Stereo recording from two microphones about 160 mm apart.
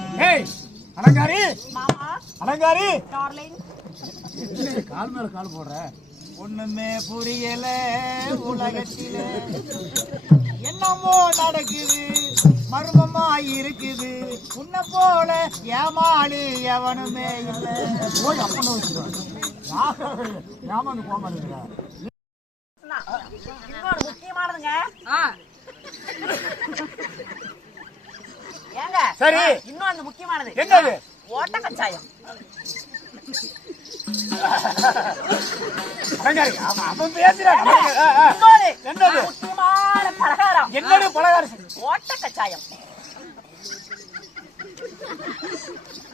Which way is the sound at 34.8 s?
5° right (ahead or behind).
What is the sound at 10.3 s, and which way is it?
Music, 5° left (ahead or behind).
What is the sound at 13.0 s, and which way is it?
Speech, 15° right (ahead or behind).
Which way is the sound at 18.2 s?
Centre (ahead or behind).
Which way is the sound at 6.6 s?
15° right (ahead or behind).